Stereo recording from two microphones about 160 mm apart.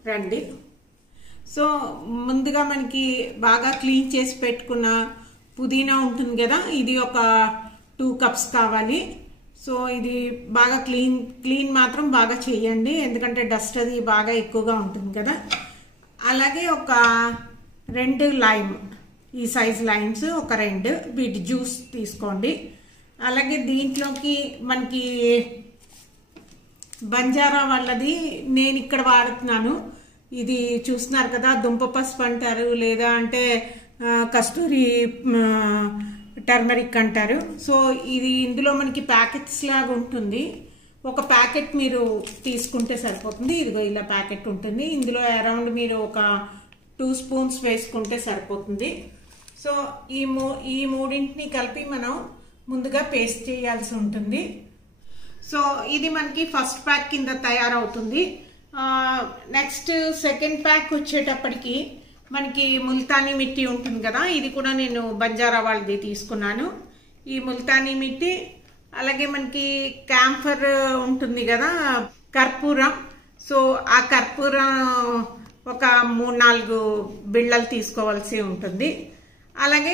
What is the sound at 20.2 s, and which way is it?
A woman's voice, 25° left (ahead or behind).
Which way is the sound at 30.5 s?
65° left (ahead or behind).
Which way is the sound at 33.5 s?
60° left (ahead or behind).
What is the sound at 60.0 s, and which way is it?
A woman's voice, 30° left (ahead or behind).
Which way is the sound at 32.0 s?
50° left (ahead or behind).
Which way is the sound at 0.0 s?
20° left (ahead or behind).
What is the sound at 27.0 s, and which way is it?
A woman's voice, 35° left (ahead or behind).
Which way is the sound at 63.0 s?
10° left (ahead or behind).